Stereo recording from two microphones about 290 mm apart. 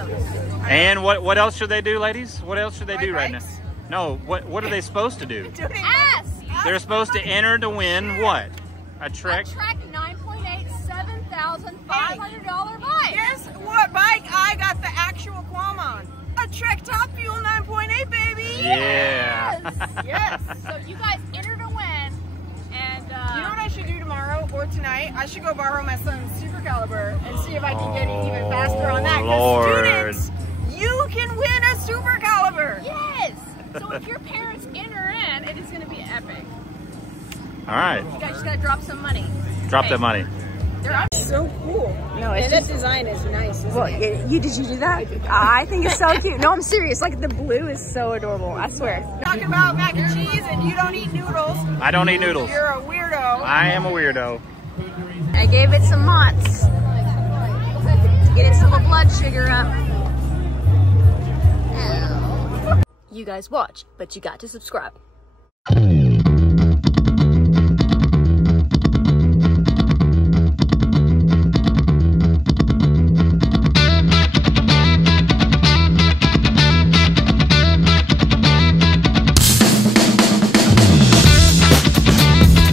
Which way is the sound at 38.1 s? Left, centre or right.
Centre.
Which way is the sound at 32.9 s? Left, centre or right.
Centre.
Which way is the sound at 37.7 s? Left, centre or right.
Centre.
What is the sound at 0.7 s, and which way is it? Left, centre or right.
Speech, centre.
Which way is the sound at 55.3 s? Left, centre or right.
Centre.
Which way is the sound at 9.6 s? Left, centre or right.
Centre.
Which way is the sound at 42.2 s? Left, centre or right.
Centre.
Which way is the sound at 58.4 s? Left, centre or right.
Centre.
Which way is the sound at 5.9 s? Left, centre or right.
Centre.